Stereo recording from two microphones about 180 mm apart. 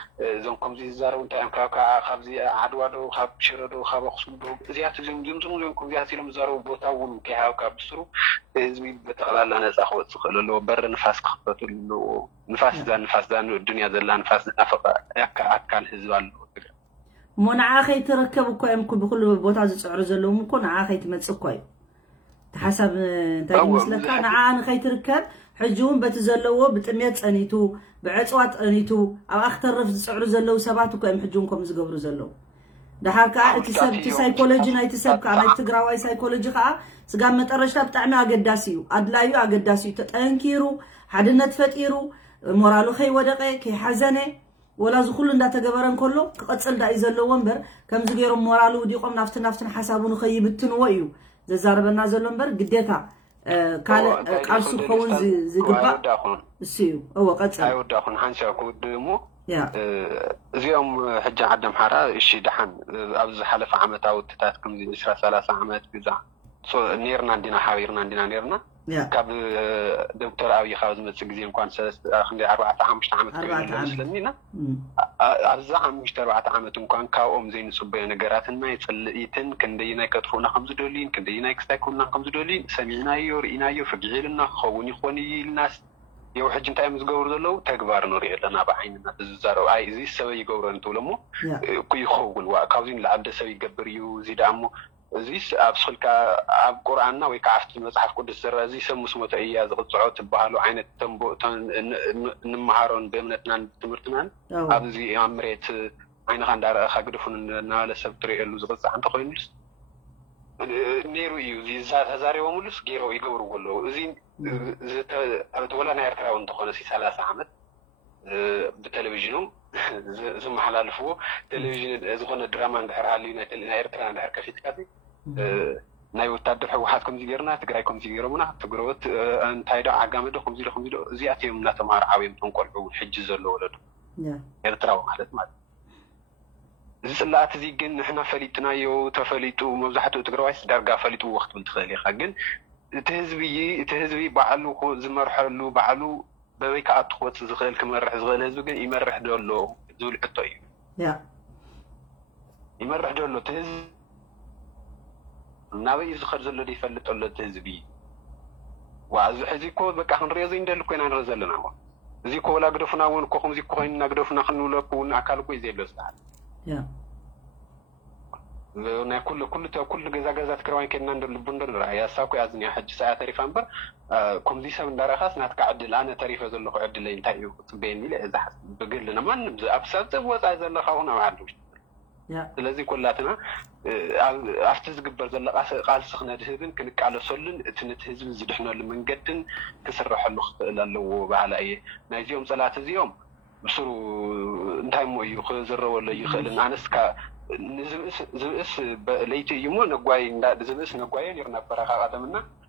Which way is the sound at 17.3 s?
10° left (ahead or behind).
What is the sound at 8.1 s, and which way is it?
Speech, 55° right (ahead or behind).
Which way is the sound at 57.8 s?
45° right (ahead or behind).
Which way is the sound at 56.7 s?
10° left (ahead or behind).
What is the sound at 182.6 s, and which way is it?
Speech, 45° right (ahead or behind).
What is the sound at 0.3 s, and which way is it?
A man's voice, 35° right (ahead or behind).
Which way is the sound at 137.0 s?
45° right (ahead or behind).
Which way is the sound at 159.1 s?
35° right (ahead or behind).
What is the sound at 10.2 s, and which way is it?
Speech, 50° right (ahead or behind).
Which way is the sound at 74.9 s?
50° right (ahead or behind).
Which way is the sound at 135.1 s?
45° right (ahead or behind).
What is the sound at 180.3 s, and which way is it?
Speech, 40° right (ahead or behind).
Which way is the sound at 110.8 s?
45° right (ahead or behind).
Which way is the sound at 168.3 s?
40° right (ahead or behind).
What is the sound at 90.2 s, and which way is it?
Speech, 45° right (ahead or behind).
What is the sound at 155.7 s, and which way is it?
Speech, 35° right (ahead or behind).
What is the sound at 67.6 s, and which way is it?
Speech, 45° right (ahead or behind).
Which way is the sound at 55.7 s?
50° right (ahead or behind).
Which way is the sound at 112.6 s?
45° right (ahead or behind).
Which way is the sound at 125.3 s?
40° right (ahead or behind).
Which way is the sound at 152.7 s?
35° right (ahead or behind).